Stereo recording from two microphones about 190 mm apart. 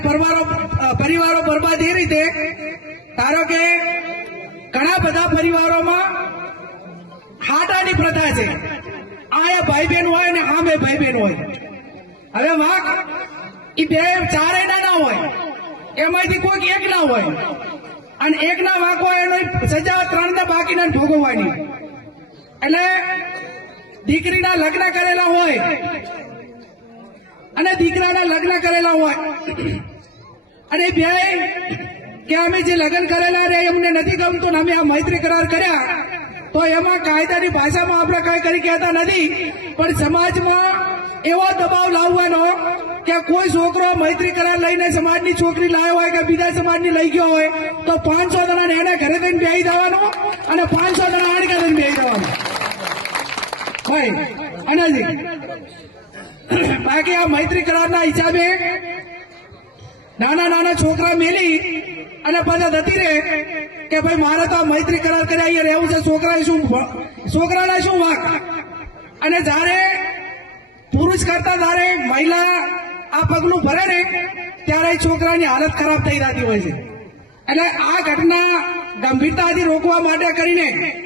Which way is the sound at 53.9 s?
70° right (ahead or behind).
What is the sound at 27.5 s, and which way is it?
A man's voice, 65° right (ahead or behind).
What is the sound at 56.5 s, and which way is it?
A man's voice, 70° right (ahead or behind).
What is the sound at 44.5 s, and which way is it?
A man's voice, 70° left (ahead or behind).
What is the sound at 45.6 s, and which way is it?
A man's voice, 70° right (ahead or behind).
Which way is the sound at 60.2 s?
70° right (ahead or behind).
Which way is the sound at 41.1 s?
70° right (ahead or behind).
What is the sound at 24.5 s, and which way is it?
A man's voice, 70° right (ahead or behind).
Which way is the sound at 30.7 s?
65° right (ahead or behind).